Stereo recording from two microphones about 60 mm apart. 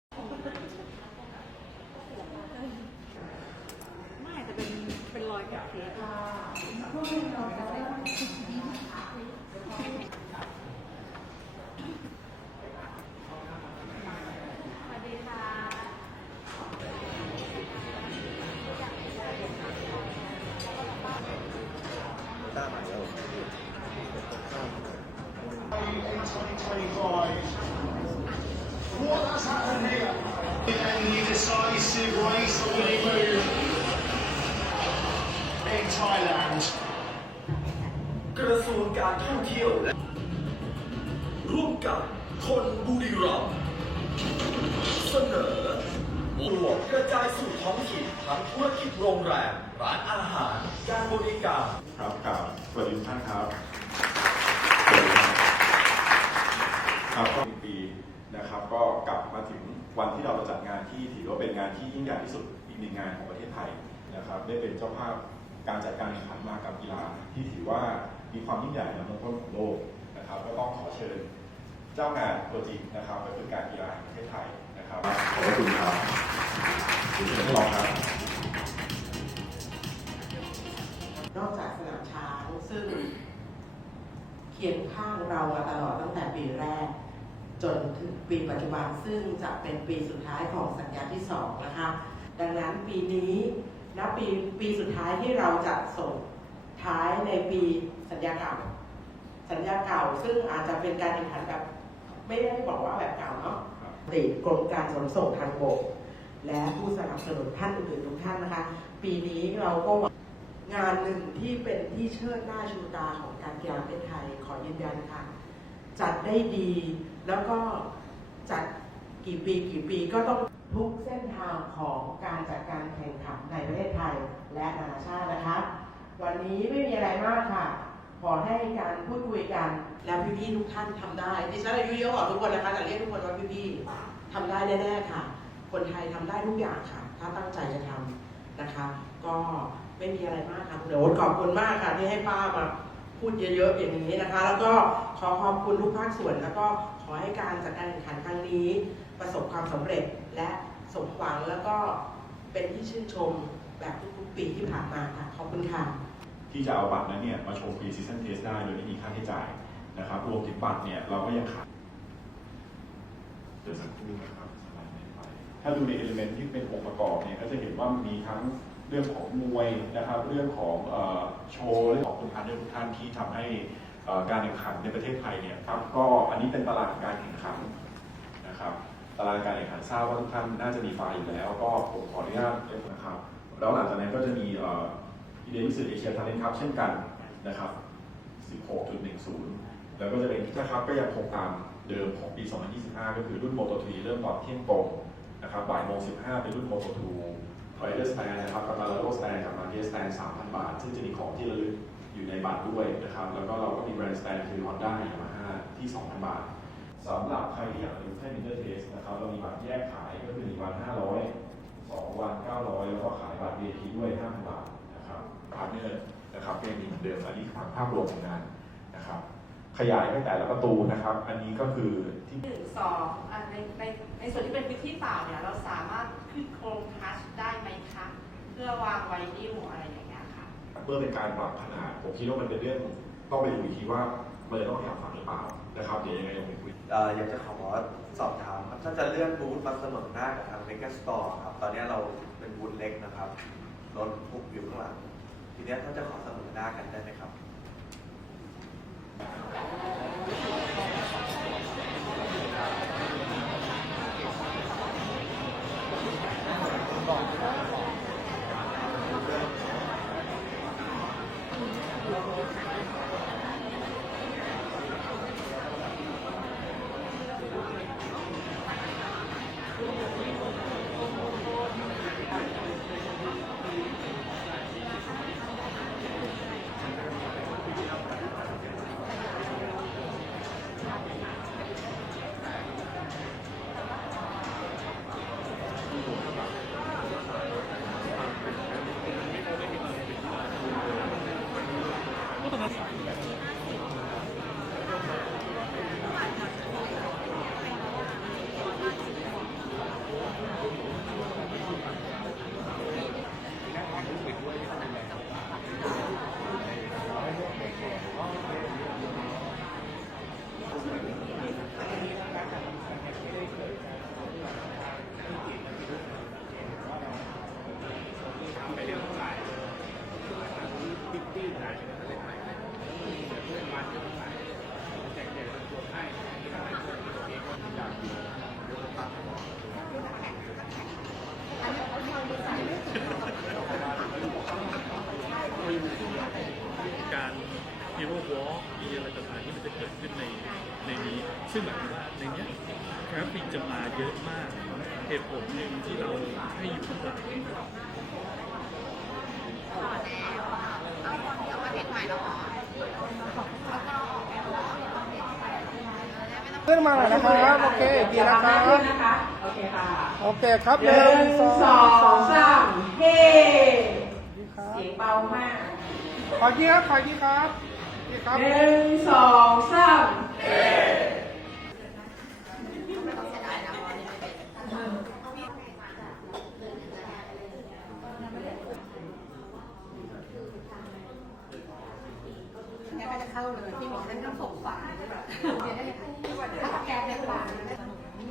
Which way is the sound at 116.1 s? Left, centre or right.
Centre.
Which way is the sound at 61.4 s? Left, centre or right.
Centre.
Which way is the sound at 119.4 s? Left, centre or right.
Right.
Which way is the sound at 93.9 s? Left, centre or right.
Centre.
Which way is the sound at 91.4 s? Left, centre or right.
Centre.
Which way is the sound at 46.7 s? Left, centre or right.
Left.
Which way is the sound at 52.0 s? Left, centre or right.
Centre.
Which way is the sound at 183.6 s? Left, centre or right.
Centre.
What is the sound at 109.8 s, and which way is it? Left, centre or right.
Speech, right.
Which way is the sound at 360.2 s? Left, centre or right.
Right.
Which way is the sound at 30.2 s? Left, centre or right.
Right.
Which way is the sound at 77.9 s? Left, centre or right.
Centre.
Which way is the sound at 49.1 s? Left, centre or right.
Centre.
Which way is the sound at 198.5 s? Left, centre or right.
Right.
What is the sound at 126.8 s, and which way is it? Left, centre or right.
A woman's voice, centre.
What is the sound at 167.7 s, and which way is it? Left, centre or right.
A man's voice, centre.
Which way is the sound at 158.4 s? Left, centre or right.
Centre.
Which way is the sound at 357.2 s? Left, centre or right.
Right.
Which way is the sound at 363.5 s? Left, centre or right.
Right.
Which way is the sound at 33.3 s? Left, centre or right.
Right.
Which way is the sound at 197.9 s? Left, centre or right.
Centre.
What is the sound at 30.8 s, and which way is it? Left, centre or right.
A man's voice, centre.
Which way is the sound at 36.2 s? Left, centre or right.
Centre.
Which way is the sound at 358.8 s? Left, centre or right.
Left.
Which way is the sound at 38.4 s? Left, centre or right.
Centre.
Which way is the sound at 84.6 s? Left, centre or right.
Centre.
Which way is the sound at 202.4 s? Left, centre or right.
Centre.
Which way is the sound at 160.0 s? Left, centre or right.
Centre.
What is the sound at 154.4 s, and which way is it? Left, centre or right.
A man's voice, centre.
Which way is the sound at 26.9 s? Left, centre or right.
Left.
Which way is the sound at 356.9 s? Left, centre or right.
Right.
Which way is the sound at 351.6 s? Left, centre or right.
Centre.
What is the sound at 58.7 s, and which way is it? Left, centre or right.
Speech, centre.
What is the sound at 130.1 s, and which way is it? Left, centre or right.
A woman's voice, centre.